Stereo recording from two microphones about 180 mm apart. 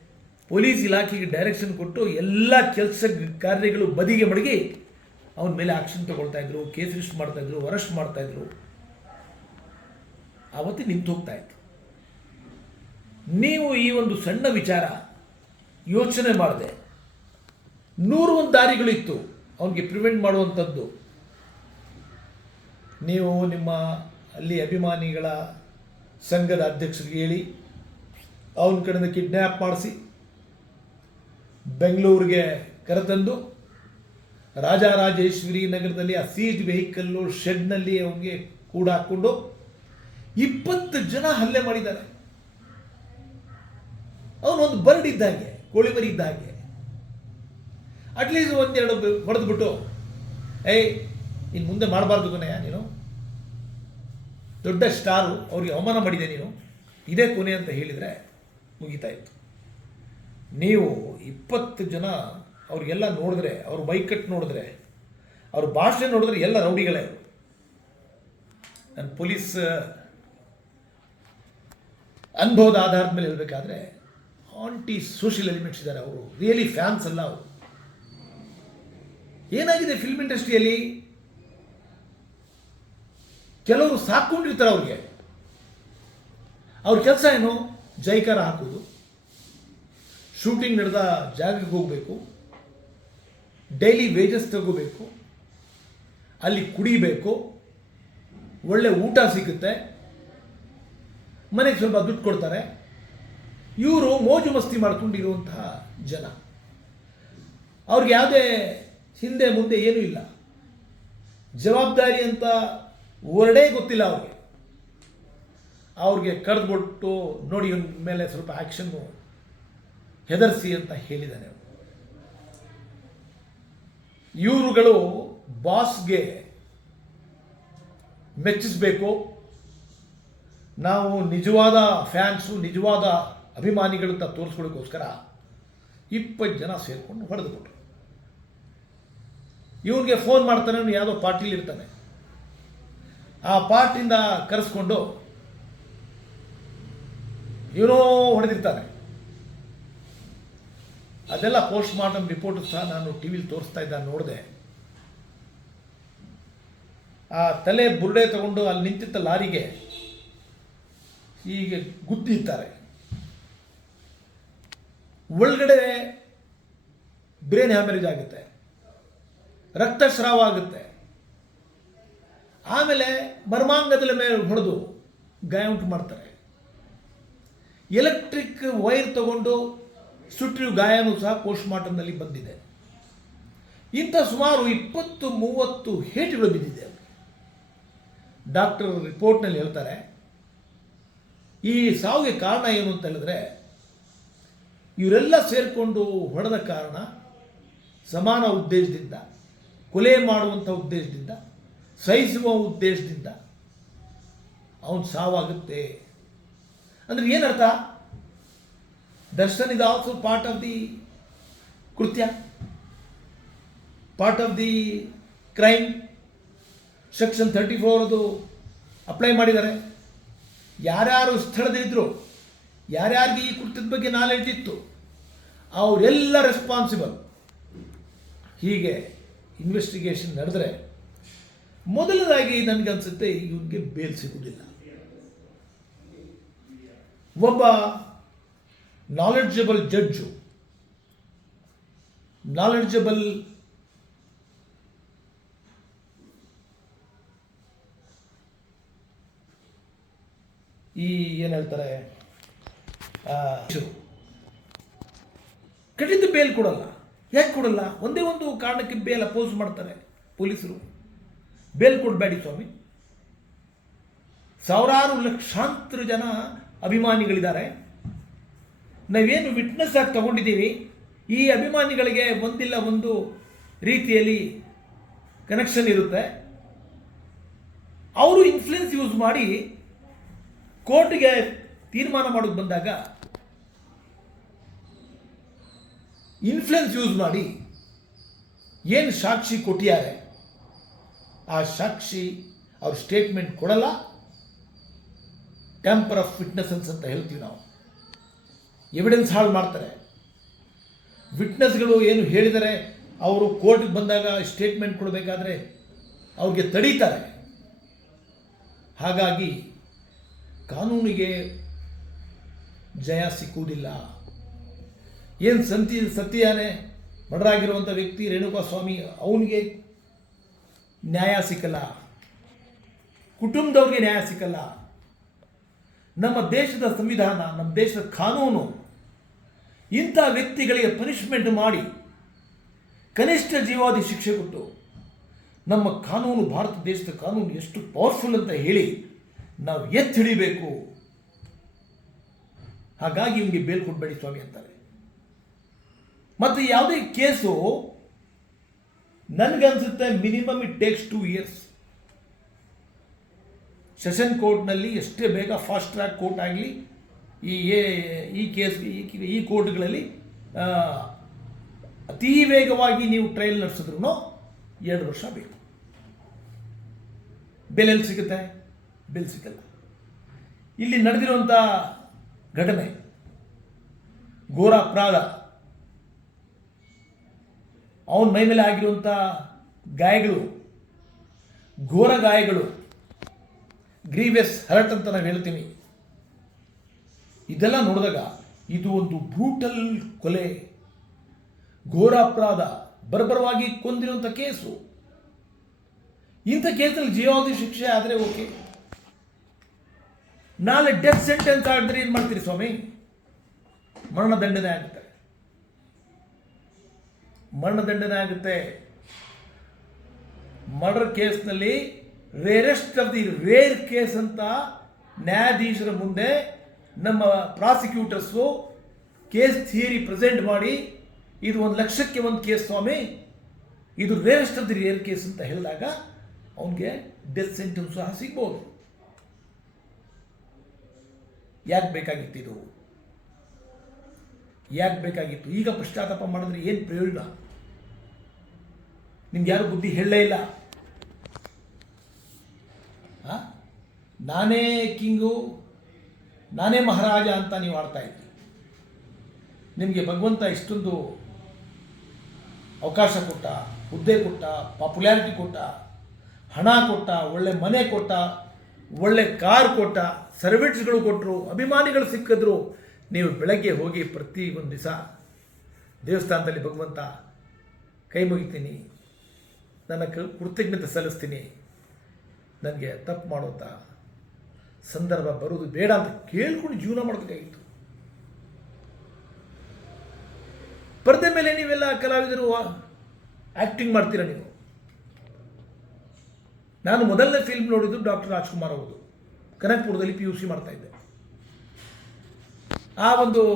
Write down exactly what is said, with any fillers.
Police ಇಲಾಖೆಗೆ direction ಕೊಟ್ಟು ಎಲ್ಲ ಕೆಲಸ ಕಾರ್ಯಗಳು ಬದಿಗೆ ಮಡಗಿ ಅವನ ಮೇಲೆ ಆಕ್ಷನ್ ತಗೊಳ್ತಾ ಇದ್ರು, ಕೇಸ್ ರಿಜಿಸ್ಟರ್ ಮಾಡ್ತಾಯಿದ್ರು, ಅರೆಸ್ಟ್ ಮಾಡ್ತಾಯಿದ್ರು. ಆವತ್ತು ನಿಂತು ಹೋಗ್ತಾ ಇತ್ತು. ನೀವು ಈ ಒಂದು ಸಣ್ಣ ವಿಚಾರ ಯೋಚನೆ ಮಾಡಿದೆ, ನೂರು ಒಂದು ದಾರಿಗಳಿತ್ತು ಅವನಿಗೆ ಪ್ರಿವೆಂಟ್ ಮಾಡುವಂಥದ್ದು. ನೀವು ನಿಮ್ಮ ಅಲ್ಲಿ ಅಭಿಮಾನಿಗಳ ಸಂಘದ ಅಧ್ಯಕ್ಷರಿಗೆ ಹೇಳಿ ಅವನ ಕಡೆಯಿಂದ ಕಿಡ್ನ್ಯಾಪ್ ಮಾಡಿಸಿ ಬೆಂಗಳೂರಿಗೆ ಕರೆತಂದು ರಾಜರಾಜೇಶ್ವರಿ ನಗರದಲ್ಲಿ ಆ ಸೀಟ್ ವೆಹಿಕಲ್ಲು ಶೆಡ್ನಲ್ಲಿ ಅವನಿಗೆ ಕೂಡ ಹಾಕ್ಕೊಂಡು ಇಪ್ಪತ್ತು ಜನ ಹಲ್ಲೆ ಮಾಡಿದ್ದಾರೆ. ಅವನೊಂದು ಬರ್ಡ್ ಇದ್ದಾಗೆ, ಕೋಳಿ ಮರಿ ಇದ್ದಾಗೆ. ಅಟ್ಲೀಸ್ಟ್ ಒಂದೆರಡು ಹೊಡೆದ್ಬಿಟ್ಟು ಏಯ್ ಇನ್ನು ಮುಂದೆ ಮಾಡಬಾರ್ದು ಕೊನೆಯ, ನೀನು ದೊಡ್ಡ ಸ್ಟಾರು, ಅವ್ರಿಗೆ ಅವಮಾನ ಮಾಡಿದೆ, ನೀನು ಇದೇ ಕೊನೆ ಅಂತ ಹೇಳಿದರೆ ಮುಗಿತಾ ಇತ್ತು. ನೀವು ಇಪ್ಪತ್ತು ಜನ ಅವ್ರಿಗೆಲ್ಲ ನೋಡಿದ್ರೆ, ಅವ್ರ ಬೈಕಟ್ಟು ನೋಡಿದ್ರೆ, ಅವ್ರ ಭಾಷೆ ನೋಡಿದ್ರೆ ಎಲ್ಲ ರೌಡಿಗಳೇ. ನಾನು ಪೊಲೀಸ್ ಅನುಭವದ ಆಧಾರದ ಮೇಲೆ ಹೇಳಬೇಕಾದ್ರೆ ಆಂಟಿ ಸೋಷಿಯಲ್ ಎಲಿಮೆಂಟ್ಸ್ ಇದ್ದಾರೆ. ಅವರು ರಿಯಲಿ ಫ್ಯಾನ್ಸ್ ಅಲ್ಲ. ಅವರು ಏನಾಗಿದೆ ಫಿಲ್ಮ್ ಇಂಡಸ್ಟ್ರಿಯಲ್ಲಿ, ಕೆಲವರು ಸಾಕೊಂಡಿರ್ತಾರೆ. ಅವ್ರಿಗೆ ಅವ್ರ ಕೆಲಸ ಏನು, ಜೈಕಾರ ಹಾಕೋದು, ಶೂಟಿಂಗ್ ನಡೆದ ಜಾಗಕ್ಕೆ ಹೋಗಬೇಕು, ಡೈಲಿ ವೇಜಸ್ ತಗೋಬೇಕು, ಅಲ್ಲಿ ಕುಡಿಬೇಕು, ಒಳ್ಳೆ ಊಟ ಸಿಗುತ್ತೆ, ಮನೆಗೆ ಸ್ವಲ್ಪ ದುಡ್ಡು ಕೊಡ್ತಾರೆ. ಇವರು ಮೋಜು ಮಸ್ತಿ ಮಾಡ್ಕೊಂಡಿರುವಂತಹ ಜನ. ಅವ್ರಿಗೆ ಯಾವುದೇ ಹಿಂದೆ ಮುಂದೆ ಏನೂ ಇಲ್ಲ. ಜವಾಬ್ದಾರಿ ಅಂತ ವರ್ಡೇ ಗೊತ್ತಿಲ್ಲ ಅವ್ರಿಗೆ. ಅವ್ರಿಗೆ ಕರೆದ್ಬಿಟ್ಟು ನೋಡಿ ಇವನ ಮೇಲೆ ಸ್ವಲ್ಪ ಆ್ಯಕ್ಷನ್ನು ಹೆದರಿಸಿ ಅಂತ ಹೇಳಿದ್ದಾನೆ. ಇವರುಗಳು ಬಾಸ್ಗೆ ಮೆಚ್ಚಿಸಬೇಕು. ನಾವು ನಿಜವಾದ ಫ್ಯಾನ್ಸು, ನಿಜವಾದ ಅಭಿಮಾನಿಗಳಂತ ತೋರಿಸ್ಕೊಳ್ಳೋಕ್ಕೋಸ್ಕರ ಇಪ್ಪತ್ತು ಜನ ಸೇರಿಕೊಂಡು ಹೊಡೆದುಬಿಟ್ರು. ಇವನಿಗೆ ಫೋನ್ ಮಾಡ್ತಾನೆ, ಅವನು ಯಾವುದೋ ಪಾರ್ಟಿಲಿ ಇರ್ತಾನೆ. ಆ ಪಾರ್ಟಿಯಿಂದ ಕರೆಸ್ಕೊಂಡು ಇವನೋ ಹೊಡೆದಿರ್ತಾನೆ. ಅದೆಲ್ಲ ಪೋಸ್ಟ್ ಮಾರ್ಟಮ್ ರಿಪೋರ್ಟ್ ಸಹ ನಾನು ಟಿ ವಿಲಿ ತೋರಿಸ್ತಾ ಇದ್ದ ನೋಡಿದೆ. ಆ ತಲೆ ಬುರುಡೆ ತಗೊಂಡು ಅಲ್ಲಿ ನಿಂತಿದ್ದ ಲಾರಿಗೆ ಹೀಗೆ ಗುದ್ದಿರ್ತಾರೆ. ಒಳಗಡೆ ಬ್ರೇನ್ ಹ್ಯಾಮರೇಜ್ ಆಗುತ್ತೆ, ರಕ್ತಸ್ರಾವ ಆಗುತ್ತೆ. ಆಮೇಲೆ ಮರ್ಮಾಂಗದ ಮೇಲೆ ಹೊಡೆದು ಗಾಯ ಉಂಟು ಮಾಡ್ತಾರೆ. ಎಲೆಕ್ಟ್ರಿಕ್ ವೈರ್ ತಗೊಂಡು ಸುಟ್ಟಿರುವ ಗಾಯನೂ ಸಹ ಪೋಸ್ಟ್ ಮಾರ್ಟಮ್ನಲ್ಲಿ ಬಂದಿದೆ. ಇಂಥ ಸುಮಾರು ಇಪ್ಪತ್ತು ಮೂವತ್ತು ಹೇಟುಗಳು ಬಿದ್ದಿದೆ. ಡಾಕ್ಟರ್ ರಿಪೋರ್ಟ್ನಲ್ಲಿ ಹೇಳ್ತಾರೆ, ಈ ಸಾವಿಗೆ ಕಾರಣ ಏನು ಅಂತ ಹೇಳಿದ್ರೆ, ಇವರೆಲ್ಲ ಸೇರಿಕೊಂಡು ಹೊಡೆದ ಕಾರಣ ಸಮಾನ ಉದ್ದೇಶದಿಂದ, ಕೊಲೆ ಮಾಡುವಂಥ ಉದ್ದೇಶದಿಂದ, ಸಹಿಸುವ ಉದ್ದೇಶದಿಂದ ಅವನು ಸಾವಾಗುತ್ತೆ. ಅಂದರೆ ಏನರ್ಥ? Darshan is also part of the ಕೃತ್ಯ, part of the crime. Section thirty four ಅದು ಅಪ್ಲೈ ಮಾಡಿದ್ದಾರೆ. ಯಾರ್ಯಾರು ಸ್ಥಳದಲ್ಲಿದ್ದರು, ಯಾರ್ಯಾರಿಗೆ ಈ ಕೃತ್ಯದ ಬಗ್ಗೆ ನಾಲೆಡ್ಜ್ ಇತ್ತು, ಅವರೆಲ್ಲ ರೆಸ್ಪಾನ್ಸಿಬಲ್. ಹೀಗೆ ಇನ್ವೆಸ್ಟಿಗೇಷನ್ ನಡೆದರೆ ಮೊದಲದಾಗಿ ನನಗನ್ಸುತ್ತೆ ಇವನಿಗೆ ಬೇಲ್ ಸಿಗುವುದಿಲ್ಲ. ಒಬ್ಬ ನಾಲೆಡ್ಜಬಲ್ ಜಡ್ಜು, ನಾಲೆಡ್ಜಬಲ್ ಈ ಏನು ಹೇಳ್ತಾರೆ ಕಠಿಣ ಬೇಲ್ ಕೊಡಲ್ಲ. ಯಾಕೆ ಕೊಡಲ್ಲ? ಒಂದೇ ಒಂದು ಕಾರಣಕ್ಕೆ ಬೇಲ್ ಅಪೋಸ್ ಮಾಡ್ತಾರೆ ಪೊಲೀಸರು. ಬೇಲ್ ಕೊಡಬೇಡಿ ಸ್ವಾಮಿ, ಸಾವಿರಾರು ಲಕ್ಷಾಂತರ ಜನ ಅಭಿಮಾನಿಗಳಿದ್ದಾರೆ, ನಾವೇನು ವಿಟ್ನೆಸ್ ಆಗಿ ತಗೊಂಡಿದ್ದೀವಿ, ಈ ಅಭಿಮಾನಿಗಳಿಗೆ ಒಂದಿಲ್ಲ ಒಂದು ರೀತಿಯಲ್ಲಿ ಕನೆಕ್ಷನ್ ಇರುತ್ತೆ, ಅವರು ಇನ್ಫ್ಲುಯೆನ್ಸ್ ಯೂಸ್ ಮಾಡಿ ಕೋರ್ಟ್ಗೆ ತೀರ್ಮಾನ ಮಾಡೋದು ಬಂದಾಗ ಇನ್ಫ್ಲುಯೆನ್ಸ್ ಯೂಸ್ ಮಾಡಿ ಏನು ಸಾಕ್ಷಿ ಕೊಟ್ಟಿದ್ದಾರೆ ಆ ಸಾಕ್ಷಿ ಅವ್ರ ಸ್ಟೇಟ್ಮೆಂಟ್ ಕೊಡಲ್ಲ. ಟ್ಯಾಂಪರ್ ಆಫ್ ವಿಟ್ನೆಸಸ್ ಅಂತ ಹೇಳ್ತೀವಿ ನಾವು. ಎವಿಡೆನ್ಸ್ ಹಾಳು ಮಾಡ್ತಾರೆ. ವಿಟ್ನೆಸ್ಗಳು ಏನು ಹೇಳಿದರೆ ಅವರು ಕೋರ್ಟ್ಗೆ ಬಂದಾಗ ಸ್ಟೇಟ್ಮೆಂಟ್ ಕೊಡಬೇಕಾದ್ರೆ ಅವ್ರಿಗೆ ತಡೀತಾರೆ. ಹಾಗಾಗಿ ಕಾನೂನಿಗೆ ಜಯ ಸಿಕ್ಕುವುದಿಲ್ಲ. ಏನು ಸಂತಿ ಸತ್ಯಾನೇ ಮರ್ಡರ್ ಆಗಿರುವಂಥ ವ್ಯಕ್ತಿ ರೇಣುಕಾಸ್ವಾಮಿ, ಅವನಿಗೆ ನ್ಯಾಯ ಸಿಕ್ಕಲ್ಲ, ಕುಟುಂಬದವ್ರಿಗೆ ನ್ಯಾಯ ಸಿಕ್ಕಲ್ಲ. ನಮ್ಮ ದೇಶದ ಸಂವಿಧಾನ, ನಮ್ಮ ದೇಶದ ಕಾನೂನು ಇಂಥ ವ್ಯಕ್ತಿಗಳಿಗೆ ಪನಿಷ್ಮೆಂಟ್ ಮಾಡಿ ಕನಿಷ್ಠ ಜೀವಾವಧಿ ಶಿಕ್ಷೆ ಕೊಟ್ಟು, ನಮ್ಮ ಕಾನೂನು, ಭಾರತ ದೇಶದ ಕಾನೂನು ಎಷ್ಟು ಪವರ್ಫುಲ್ ಅಂತ ಹೇಳಿ ನಾವು ಎತ್ತಿ ಹಿಡಿಬೇಕು. ಹಾಗಾಗಿ ಇವನಿಗೆ ಬೇಲ್ ಕೊಡಬೇಡಿ ಸ್ವಾಮಿ ಅಂತಾರೆ. ಮತ್ತು ಯಾವುದೇ ಕೇಸು ನನಗನ್ಸುತ್ತೆ minimum it takes two years. Session ಕೋರ್ಟ್ನಲ್ಲಿ ಎಷ್ಟೇ ಬೇಗ ಫಾಸ್ಟ್ ಟ್ರ್ಯಾಕ್ ಕೋರ್ಟ್ ಆಗಲಿ, ಈ ಈ ಕೇಸ್ ಈ ಕೋರ್ಟ್ಗಳಲ್ಲಿ ಅತೀ ವೇಗವಾಗಿ ನೀವು ಟ್ರಯಲ್ ನಡೆಸಿದ್ರು ಎರಡು ವರ್ಷ ಬೇಕು. ಬೇಲ್ ಎಲ್ಲಿ ಸಿಗುತ್ತೆ? ಬೇಲ್ ಸಿಕ್ಕಲ್ಲ. ಇಲ್ಲಿ ನಡೆದಿರುವಂಥ ಘಟನೆ ಘೋರ ಅಪರಾಧ, ಅವನ ಮೈ ಮೇಲೆ ಆಗಿರುವಂಥ ಗಾಯಗಳು, ಘೋರ ಗಾಯಗಳು, ಗ್ರೀವಿಯಸ್ ಹರ್ಟ್ ಅಂತ ನಾವು ಹೇಳ್ತೀವಿ. ಇದೆಲ್ಲ ನೋಡಿದಾಗ ಇದು ಒಂದು ಬ್ರೂಟಲ್ ಕೊಲೆ, ಘೋರ ಅಪರಾಧ, ಬರ್ಬರವಾಗಿ ಕೊಂದಿರುವಂಥ ಕೇಸು. ಇಂಥ ಕೇಸಲ್ಲಿ ಜೀವಾವಧಿ ಶಿಕ್ಷೆ ಆದರೆ ಓಕೆ, ನಾಳೆ ಡೆತ್ ಸೆಂಟೆನ್ಸ್ ಆಗಿದ್ರೆ ಏನು ಮಾಡ್ತೀರಿ ಸ್ವಾಮಿ? ಮರಣದಂಡನೆ ಆಗುತ್ತೆ, ಮರಣದಂಡನೆ ಆಗುತ್ತೆ. ಮರ್ಡರ್ ಕೇಸ್ನಲ್ಲಿ rarest of the rare case ಅಂತ ನ್ಯಾಯಾಧೀಶರ ಮುಂದೆ ನಮ್ಮ ಪ್ರಾಸಿಕ್ಯೂಟರ್ಸು ಕೇಸ್ ಥಿಯರಿ ಪ್ರೆಸೆಂಟ್ ಮಾಡಿ, ಇದು ಒಂದು ಲಕ್ಷಕ್ಕೆ ಒಂದು ಕೇಸ್ ಸ್ವಾಮಿ, ಇದು rarest of the rare case ಅಂತ ಹೇಳಿದಾಗ ಅವನಿಗೆ ಡೆತ್ ಸೆಂಟೆನ್ಸ್ ಸಹ ಸಿಗ್ಬೋದು. ಯಾಕೆ ಬೇಕಾಗಿತ್ತು ಇದು? ಯಾಕೆ ಬೇಕಾಗಿತ್ತು? ಈಗ ಪಶ್ಚಾತ್ತಾಪ ಮಾಡಿದ್ರೆ ಏನು ಪ್ರಯೋಜನ? ನಿಮ್ಗೆ ಯಾರು ಬುದ್ಧಿ ಹೇಳಲೇ ಇಲ್ಲ. ನಾನೇ ಕಿಂಗು, ನಾನೇ ಮಹಾರಾಜ ಅಂತ ನೀವು ಆಡ್ತಾ ಇದ್ದೀರಿ. ನಿಮಗೆ ಭಗವಂತ ಇಷ್ಟೊಂದು ಅವಕಾಶ ಕೊಟ್ಟ, ಹುದ್ದೆ ಕೊಟ್ಟ, ಪಾಪ್ಯುಲಾರಿಟಿ ಕೊಟ್ಟ, ಹಣ ಕೊಟ್ಟ, ಒಳ್ಳೆ ಮನೆ ಕೊಟ್ಟ, ಒಳ್ಳೆ ಕಾರ್ ಕೊಟ್ಟ, ಸರ್ವೆಂಟ್ಸ್ಗಳು ಕೊಟ್ಟರು, ಅಭಿಮಾನಿಗಳು ಸಿಕ್ಕಿದ್ರು. ನೀವು ಬೆಳಗ್ಗೆ ಹೋಗಿ ಪ್ರತಿ ಒಂದು ದಿವಸ ದೇವಸ್ಥಾನದಲ್ಲಿ ಭಗವಂತ ಕೈ ಮುಗಿತೀನಿ, ನನ್ನ ಕೃತಜ್ಞತೆ ಸಲ್ಲಿಸ್ತೀನಿ, ನನಗೆ ತಪ್ಪು ಮಾಡುವಂಥ ಸಂದರ್ಭ ಬರೋದು ಬೇಡ ಅಂತ ಕೇಳ್ಕೊಂಡು ಜೀವನ ಮಾಡಬೇಕಾಗಿತ್ತು. ಪರದೆ ಮೇಲೆ ನೀವೆಲ್ಲ ಕಲಾವಿದರು ಆ್ಯಕ್ಟಿಂಗ್ ಮಾಡ್ತೀರ. ನೀವು ನಾನು ಮೊದಲನೇ ಫಿಲ್ಮ್ ನೋಡಿದ್ದು ಡಾಕ್ಟರ್ ರಾಜ್ಕುಮಾರ್ ಅವರು, ಕನಕಪುರದಲ್ಲಿ ಪಿ ಯು ಸಿ ಮಾಡ್ತಾಯಿದ್ದೆ. ಆ ಒಂದು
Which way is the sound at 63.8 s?
5° left (ahead or behind).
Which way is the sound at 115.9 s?
5° left (ahead or behind).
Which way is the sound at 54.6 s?
5° left (ahead or behind).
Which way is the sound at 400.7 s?
10° left (ahead or behind).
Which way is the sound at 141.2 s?
5° left (ahead or behind).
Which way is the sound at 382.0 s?
10° left (ahead or behind).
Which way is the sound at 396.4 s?
10° left (ahead or behind).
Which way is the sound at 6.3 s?
10° left (ahead or behind).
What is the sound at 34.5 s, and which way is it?
A man's voice, 5° left (ahead or behind).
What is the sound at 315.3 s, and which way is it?
Speech, 10° left (ahead or behind).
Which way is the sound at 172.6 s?
5° left (ahead or behind).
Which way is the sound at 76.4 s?
5° left (ahead or behind).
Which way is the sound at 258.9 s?
10° left (ahead or behind).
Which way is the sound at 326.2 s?
10° left (ahead or behind).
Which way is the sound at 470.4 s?
10° left (ahead or behind).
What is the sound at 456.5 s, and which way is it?
A man's voice, 10° left (ahead or behind).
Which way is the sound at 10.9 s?
60° right (ahead or behind).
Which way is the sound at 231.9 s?
10° left (ahead or behind).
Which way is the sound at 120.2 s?
5° left (ahead or behind).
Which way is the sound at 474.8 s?
10° left (ahead or behind).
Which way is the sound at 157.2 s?
5° left (ahead or behind).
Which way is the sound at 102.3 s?
10° left (ahead or behind).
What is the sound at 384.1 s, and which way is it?
Speech, 5° left (ahead or behind).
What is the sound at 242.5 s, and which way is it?
A man's voice, 5° left (ahead or behind).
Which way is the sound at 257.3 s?
10° left (ahead or behind).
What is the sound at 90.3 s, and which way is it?
A man's voice, 5° left (ahead or behind).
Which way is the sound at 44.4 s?
5° left (ahead or behind).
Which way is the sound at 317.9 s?
10° left (ahead or behind).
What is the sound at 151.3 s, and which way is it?
A man's voice, 10° left (ahead or behind).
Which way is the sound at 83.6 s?
10° left (ahead or behind).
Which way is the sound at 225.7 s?
5° left (ahead or behind).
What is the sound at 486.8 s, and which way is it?
A man's voice, 10° left (ahead or behind).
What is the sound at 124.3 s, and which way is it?
A man's voice, 10° left (ahead or behind).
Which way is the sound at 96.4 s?
10° left (ahead or behind).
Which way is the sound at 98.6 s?
10° left (ahead or behind).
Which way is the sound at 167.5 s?
5° left (ahead or behind).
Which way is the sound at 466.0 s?
10° left (ahead or behind).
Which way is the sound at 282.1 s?
10° left (ahead or behind).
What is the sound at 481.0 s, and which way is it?
A man's voice, 10° left (ahead or behind).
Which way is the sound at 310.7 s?
10° left (ahead or behind).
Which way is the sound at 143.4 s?
10° left (ahead or behind).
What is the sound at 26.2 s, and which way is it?
A man's voice, 5° left (ahead or behind).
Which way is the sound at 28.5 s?
5° left (ahead or behind).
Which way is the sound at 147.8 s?
5° left (ahead or behind).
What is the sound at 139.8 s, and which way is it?
A man's voice, 10° left (ahead or behind).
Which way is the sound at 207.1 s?
10° left (ahead or behind).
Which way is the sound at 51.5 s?
5° left (ahead or behind).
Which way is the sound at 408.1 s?
5° left (ahead or behind).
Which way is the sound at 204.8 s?
10° left (ahead or behind).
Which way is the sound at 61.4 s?
5° left (ahead or behind).